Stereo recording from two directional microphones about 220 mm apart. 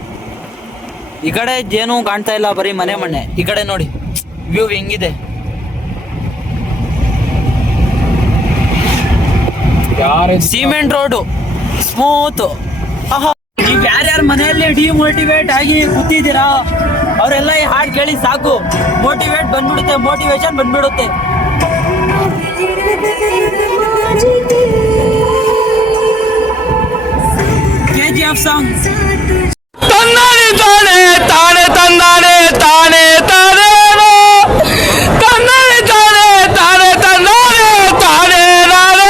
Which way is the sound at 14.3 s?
20° left (ahead or behind).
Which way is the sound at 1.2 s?
Centre (ahead or behind).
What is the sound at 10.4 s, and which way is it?
Speech, centre (ahead or behind).